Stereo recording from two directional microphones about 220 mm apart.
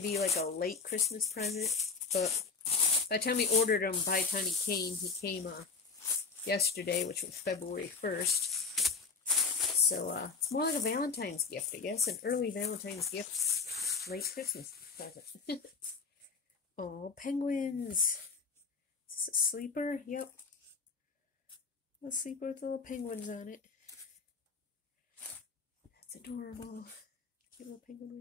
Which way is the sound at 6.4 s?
45° left (ahead or behind).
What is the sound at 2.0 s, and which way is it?
Rattle, 30° left (ahead or behind).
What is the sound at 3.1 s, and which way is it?
Speech, 45° left (ahead or behind).